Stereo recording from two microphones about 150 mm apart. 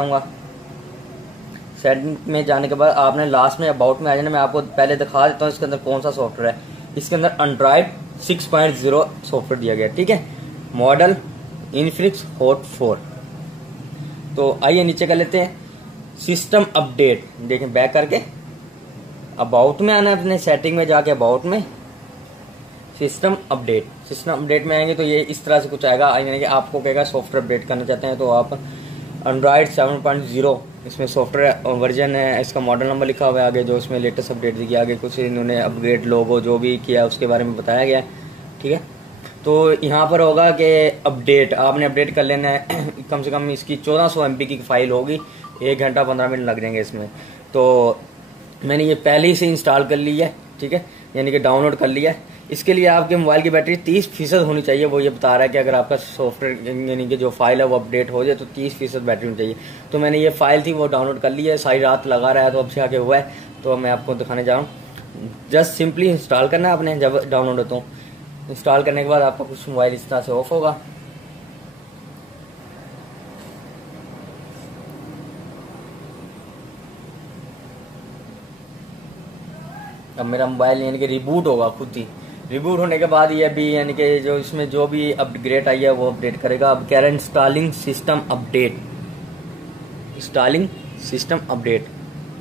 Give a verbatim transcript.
Setting में जाने के बाद आपने लास्ट में अबाउट में आ जाना। मैं आपको पहले दिखा देता हूँ इसके अंदर कौन सा सॉफ्टवेयर है। इसके अंदर Android six point zero software दिया गया, ठीक है। Model Infinix hot four. तो आइए नीचे कर लेते हैं सिस्टम अपडेट। देखें बैक करके अबाउट में आना है, अपने सेटिंग में जाके अबाउट में सिस्टम अपडेट। सिस्टम अपडेट में आएंगे तो ये इस तरह से कुछ आएगा, यानी कि आपको कहेगा सॉफ्टवेयर अपडेट करना चाहते हैं तो आप एंड्रॉइड सेवन पॉइंट ज़ीरो इसमें सॉफ्टवेयर वर्जन है, इसका मॉडल नंबर लिखा हुआ है आगे, जो इसमें लेटेस्ट अपडेट किया, आगे कुछ इन्होंने अपग्रेड लोगो जो भी किया उसके बारे में बताया गया, ठीक है। तो यहाँ पर होगा कि अपडेट आपने अपडेट कर लेना है। कम से कम इसकी चौदह सौ एम बी की फाइल होगी, एक घंटा पंद्रह मिनट लग जाएंगे इसमें। तो मैंने ये पहले ही से इंस्टॉल कर ली है, ठीक है, यानी कि डाउनलोड कर लिया है। इसके लिए आपके मोबाइल की बैटरी तीस फीसद होनी चाहिए। वो ये बता रहा है कि अगर आपका सॉफ्टवेयर यानी कि जो फाइल है वो अपडेट हो जाए तो तीस फीसद बैटरी होनी चाहिए। तो मैंने ये फाइल थी वो डाउनलोड कर ली है, सारी रात लगा रहा है तो अब से आगे हुआ है, तो मैं आपको दिखाने जा रहा हूँ। जस्ट सिंपली इंस्टॉल करना है आपने जब डाउनलोड होता हूँ। इंस्टॉल करने के बाद आपका कुछ मोबाइल इस तरह से ऑफ होगा। अब मेरा मोबाइल यानी कि रिबूट होगा खुद ही। रिबूट होने के बाद ये अभी यानी कि जो इसमें जो भी अपग्रेड आई है वो अपडेट करेगा। अब कह रहे हैं installing system update, installing system update.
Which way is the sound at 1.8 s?
35° right (ahead or behind).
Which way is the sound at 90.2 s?
55° right (ahead or behind).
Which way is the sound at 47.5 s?
45° right (ahead or behind).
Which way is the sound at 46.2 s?
65° right (ahead or behind).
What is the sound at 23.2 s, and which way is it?
Speech, 45° right (ahead or behind).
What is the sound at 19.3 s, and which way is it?
A man's voice, 45° right (ahead or behind).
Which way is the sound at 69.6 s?
40° right (ahead or behind).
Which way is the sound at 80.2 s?
35° right (ahead or behind).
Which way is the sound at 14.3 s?
45° right (ahead or behind).